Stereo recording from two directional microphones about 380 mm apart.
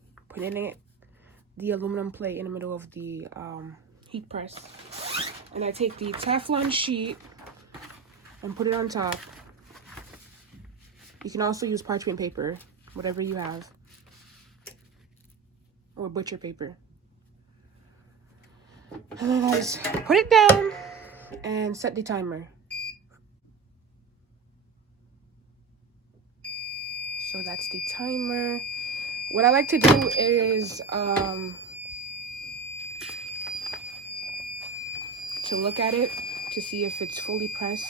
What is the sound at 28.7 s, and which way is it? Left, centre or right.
Fire alarm, right.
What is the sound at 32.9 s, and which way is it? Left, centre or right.
Alarm, centre.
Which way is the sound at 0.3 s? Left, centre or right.
Centre.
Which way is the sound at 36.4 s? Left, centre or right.
Centre.